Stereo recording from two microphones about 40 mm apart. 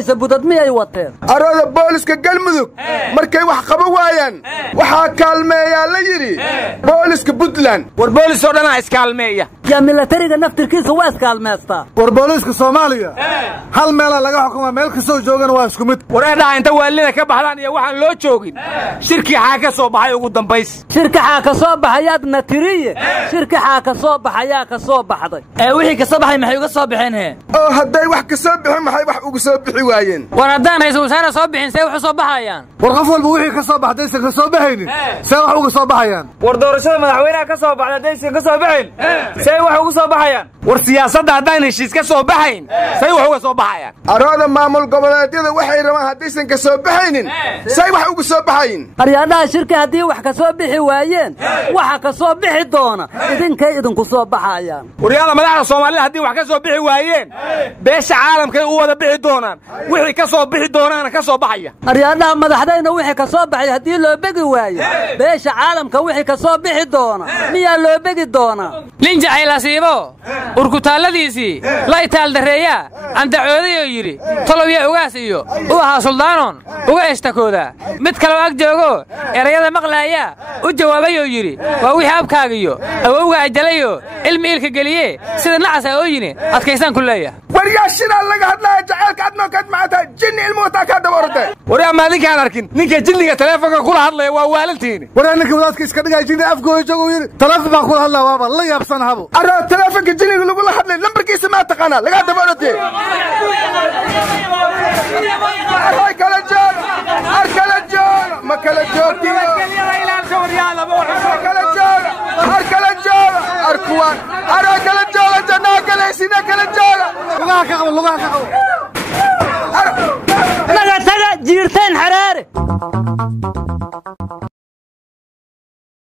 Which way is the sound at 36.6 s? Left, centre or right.
Right.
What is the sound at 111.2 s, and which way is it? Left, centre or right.
Chatter, left.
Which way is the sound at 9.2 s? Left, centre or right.
Left.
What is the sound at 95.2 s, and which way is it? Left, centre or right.
A man's voice, left.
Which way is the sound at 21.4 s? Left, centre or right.
Centre.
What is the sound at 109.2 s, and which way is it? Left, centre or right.
A man's voice, left.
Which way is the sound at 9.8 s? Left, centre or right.
Left.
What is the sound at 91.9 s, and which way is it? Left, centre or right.
Speech, centre.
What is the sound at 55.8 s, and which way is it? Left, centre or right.
Speech, left.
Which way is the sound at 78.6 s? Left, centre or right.
Centre.